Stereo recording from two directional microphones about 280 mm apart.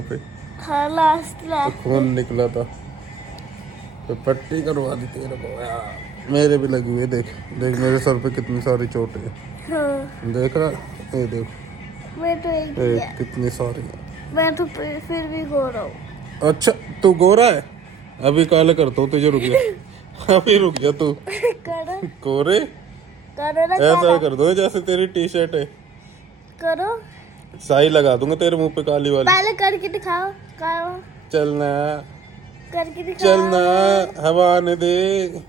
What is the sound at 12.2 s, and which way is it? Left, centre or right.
Speech, centre.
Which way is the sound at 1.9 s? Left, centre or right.
Centre.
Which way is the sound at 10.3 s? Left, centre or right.
Centre.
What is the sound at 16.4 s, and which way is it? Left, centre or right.
Speech, centre.